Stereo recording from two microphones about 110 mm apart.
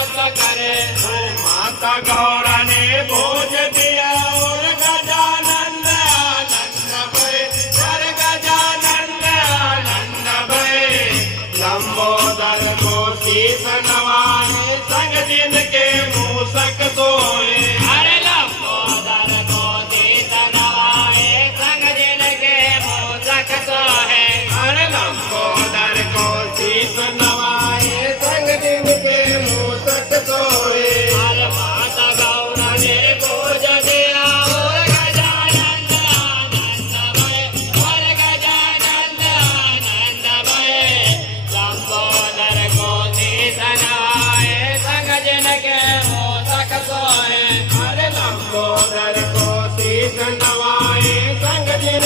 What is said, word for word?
करे माता गौरा ने भोज दिया और गजानंद आनंद भय हर गजानंद आनंद भय लंबोदर को शीश नवाने संग जिनके मूसक सोए अरे लंबोदर को शीश नवाए संग जिनके मूसक सोए अरे लंबोदर को शीश नवाए संग जिनके मूसक सोए अरे माता गौरा ने भोज दिया और गजानंद आनंद भय और गजानंद आनंद भय लंबोदर को शीश नवाए संग जिनके मूसक सोए अरे लंबोदर को शीश नवाए संग जिन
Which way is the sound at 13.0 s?
35° right (ahead or behind).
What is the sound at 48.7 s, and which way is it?
Music, 25° left (ahead or behind).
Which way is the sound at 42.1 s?
25° left (ahead or behind).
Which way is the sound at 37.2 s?
55° right (ahead or behind).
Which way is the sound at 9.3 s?
10° left (ahead or behind).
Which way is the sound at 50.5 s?
30° left (ahead or behind).